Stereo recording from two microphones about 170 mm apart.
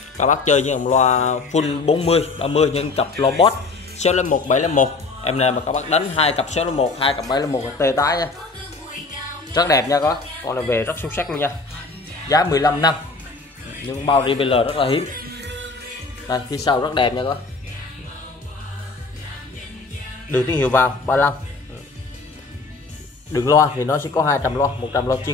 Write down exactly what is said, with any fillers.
Các bác chơi những dòng loa full bốn mươi ba mươi những cặp loa Boss sáu không một bảy không một. Em này mà các bác đánh hai cặp sáu không một, hai cặp bảy không một tê tái nha. Rất đẹp nha các bác. Con này về rất xuất sắc luôn nha. Giá mười lăm năm. Nhưng bao repeller rất là hiếm. Đây, phía sau rất đẹp nha các bác. Đường tín hiệu vào ba mươi lăm. Đường loa thì nó sẽ có hai trăm loa, một trăm loa chuyên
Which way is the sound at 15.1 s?
65° right (ahead or behind).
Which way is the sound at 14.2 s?
35° left (ahead or behind).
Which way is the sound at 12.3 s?
20° left (ahead or behind).